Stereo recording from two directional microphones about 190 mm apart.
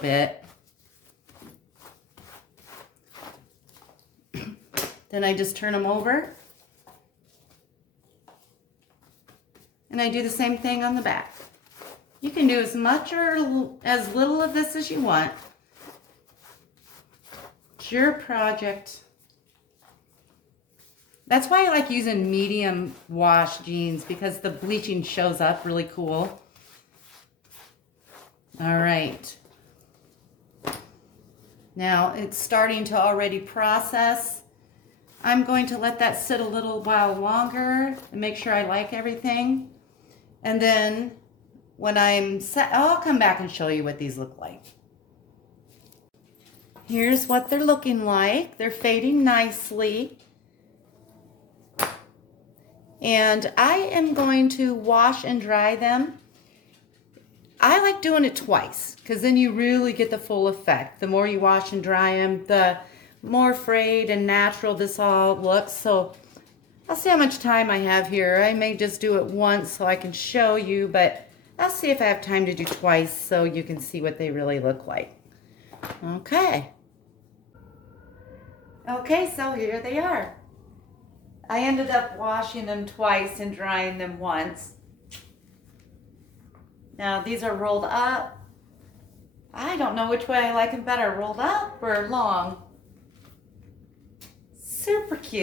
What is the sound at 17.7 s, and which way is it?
A woman's voice, 50° left (ahead or behind).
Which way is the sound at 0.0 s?
50° left (ahead or behind).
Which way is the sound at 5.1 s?
50° left (ahead or behind).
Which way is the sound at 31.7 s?
50° left (ahead or behind).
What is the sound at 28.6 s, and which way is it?
A woman's voice, 50° left (ahead or behind).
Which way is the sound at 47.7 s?
45° left (ahead or behind).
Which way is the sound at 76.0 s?
55° left (ahead or behind).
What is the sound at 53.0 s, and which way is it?
A woman's voice, 45° left (ahead or behind).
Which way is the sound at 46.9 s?
45° left (ahead or behind).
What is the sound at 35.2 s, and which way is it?
A woman's voice, 50° left (ahead or behind).